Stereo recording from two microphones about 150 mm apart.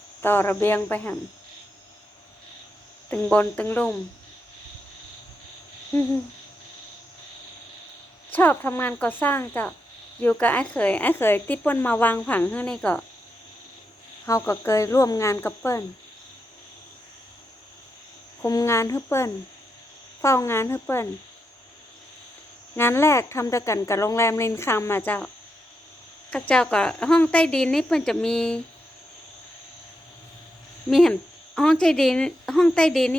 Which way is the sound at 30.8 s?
Centre (ahead or behind).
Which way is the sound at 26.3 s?
5° left (ahead or behind).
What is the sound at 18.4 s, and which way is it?
Speech, 20° left (ahead or behind).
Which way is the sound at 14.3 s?
20° left (ahead or behind).